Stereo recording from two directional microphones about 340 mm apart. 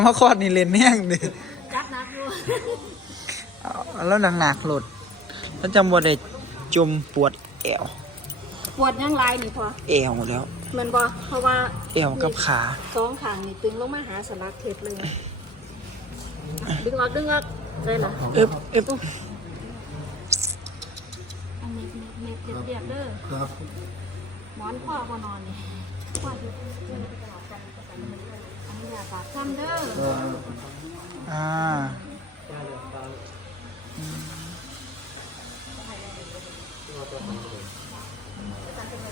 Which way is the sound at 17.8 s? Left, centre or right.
Centre.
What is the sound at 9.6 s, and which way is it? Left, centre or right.
A man's voice, centre.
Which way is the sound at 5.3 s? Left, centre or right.
Centre.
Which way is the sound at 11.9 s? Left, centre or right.
Centre.